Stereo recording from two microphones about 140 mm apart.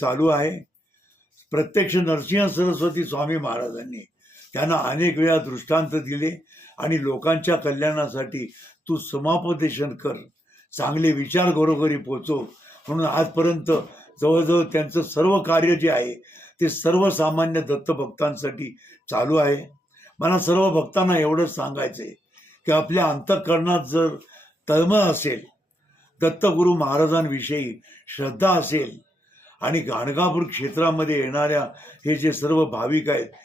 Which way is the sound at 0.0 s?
15° left (ahead or behind).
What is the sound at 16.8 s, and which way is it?
Speech, 15° left (ahead or behind).